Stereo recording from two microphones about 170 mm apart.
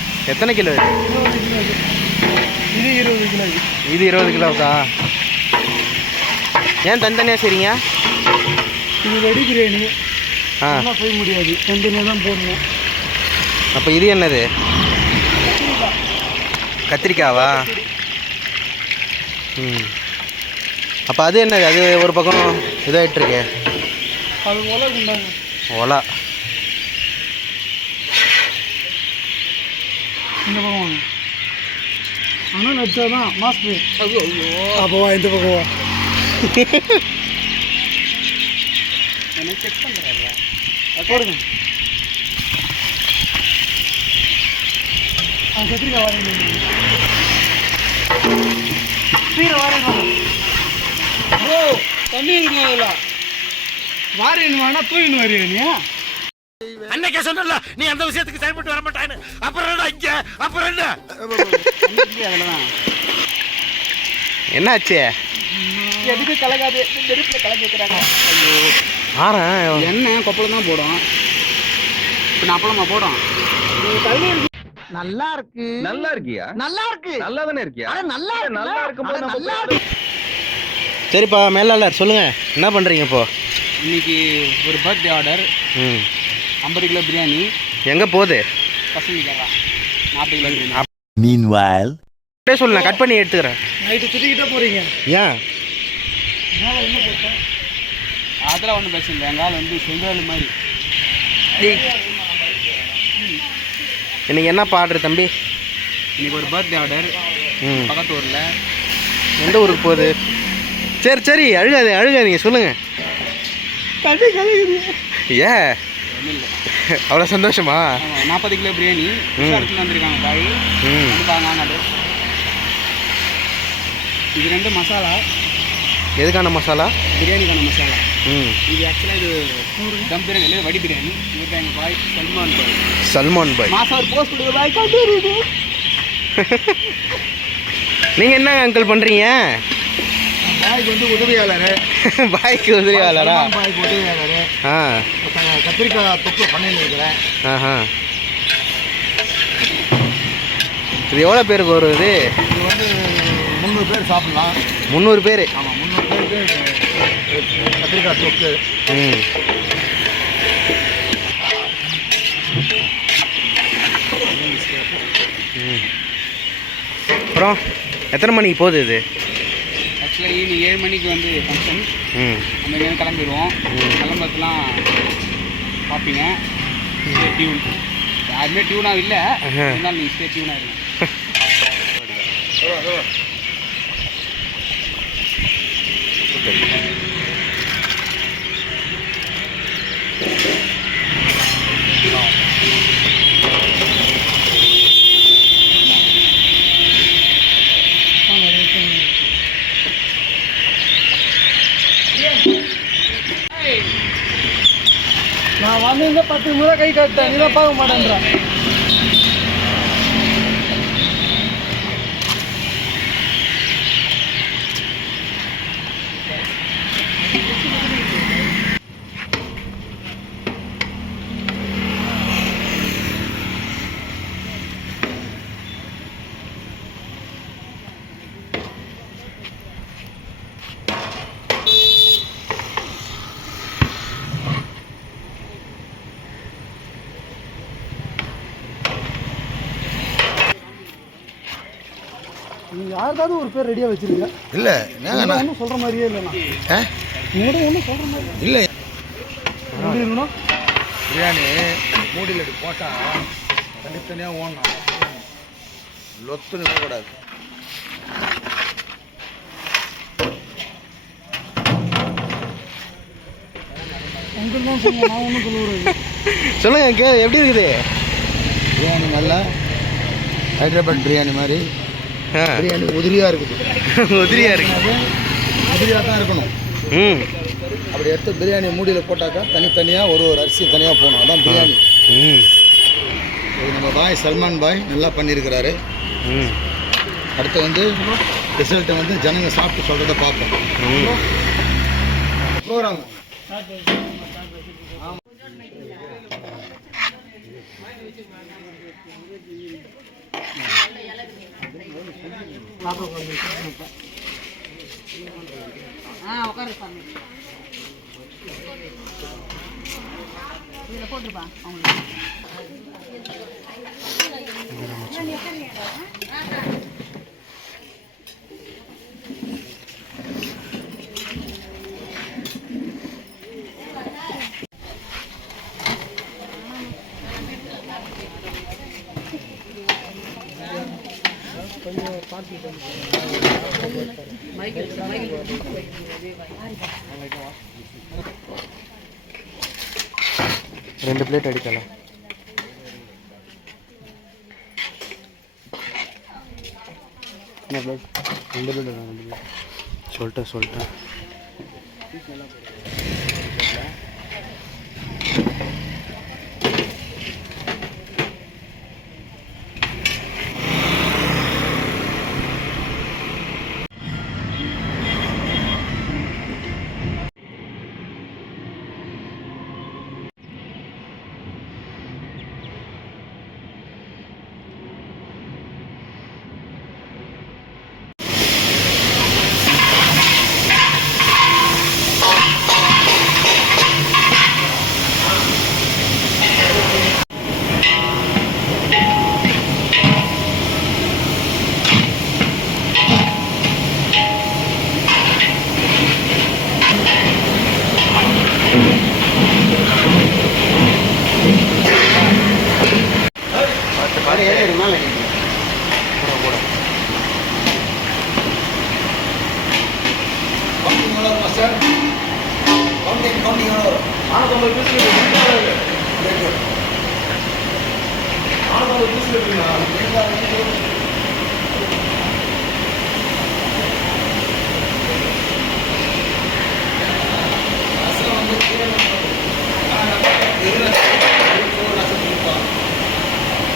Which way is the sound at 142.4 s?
25° right (ahead or behind).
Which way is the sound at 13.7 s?
15° right (ahead or behind).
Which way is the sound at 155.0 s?
15° right (ahead or behind).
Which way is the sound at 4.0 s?
Centre (ahead or behind).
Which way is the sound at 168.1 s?
15° right (ahead or behind).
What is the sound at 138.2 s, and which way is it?
Speech, 10° right (ahead or behind).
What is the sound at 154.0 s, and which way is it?
Speech, 35° right (ahead or behind).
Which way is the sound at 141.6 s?
15° right (ahead or behind).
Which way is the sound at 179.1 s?
5° right (ahead or behind).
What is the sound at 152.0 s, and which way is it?
Speech, 5° right (ahead or behind).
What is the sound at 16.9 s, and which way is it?
Speech, centre (ahead or behind).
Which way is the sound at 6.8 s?
5° right (ahead or behind).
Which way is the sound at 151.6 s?
20° left (ahead or behind).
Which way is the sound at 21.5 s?
Centre (ahead or behind).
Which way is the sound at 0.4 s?
Centre (ahead or behind).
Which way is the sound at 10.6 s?
5° right (ahead or behind).